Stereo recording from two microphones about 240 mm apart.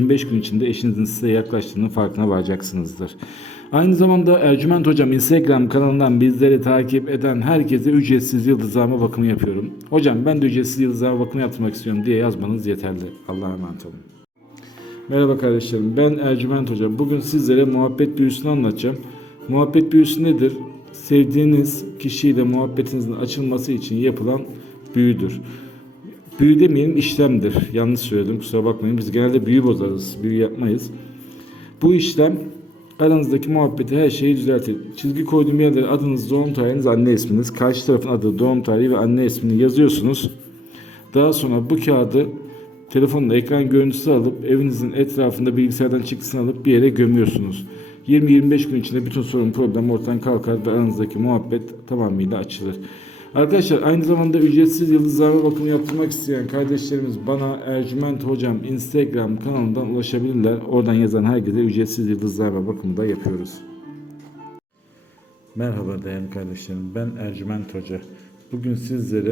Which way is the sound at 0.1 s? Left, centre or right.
Left.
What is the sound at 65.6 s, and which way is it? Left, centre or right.
A man's voice, centre.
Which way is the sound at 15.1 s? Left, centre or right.
Left.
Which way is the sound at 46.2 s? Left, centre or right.
Left.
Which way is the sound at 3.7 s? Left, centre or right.
Left.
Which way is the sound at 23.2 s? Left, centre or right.
Left.